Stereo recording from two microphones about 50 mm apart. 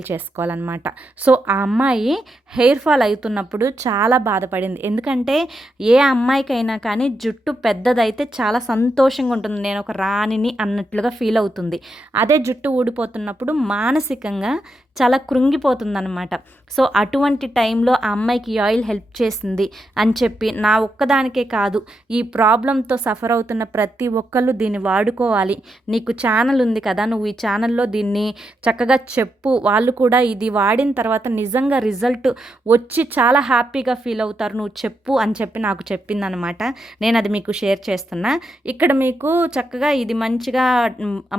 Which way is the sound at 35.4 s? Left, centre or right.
Right.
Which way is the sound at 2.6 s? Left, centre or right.
Centre.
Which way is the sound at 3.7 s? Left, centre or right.
Right.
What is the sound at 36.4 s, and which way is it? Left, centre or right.
A woman's voice, centre.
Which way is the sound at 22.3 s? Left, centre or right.
Right.